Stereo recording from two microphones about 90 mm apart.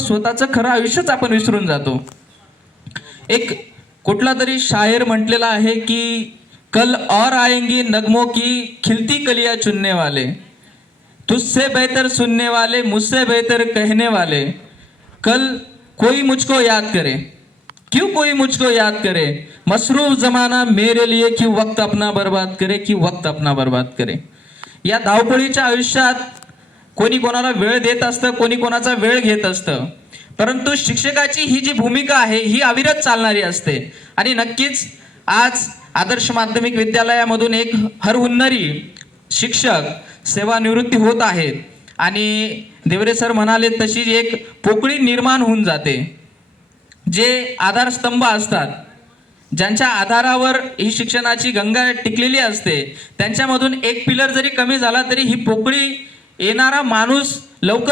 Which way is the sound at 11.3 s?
15° right (ahead or behind).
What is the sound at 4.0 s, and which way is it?
A man's voice, 20° right (ahead or behind).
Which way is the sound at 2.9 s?
20° right (ahead or behind).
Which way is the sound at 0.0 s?
20° right (ahead or behind).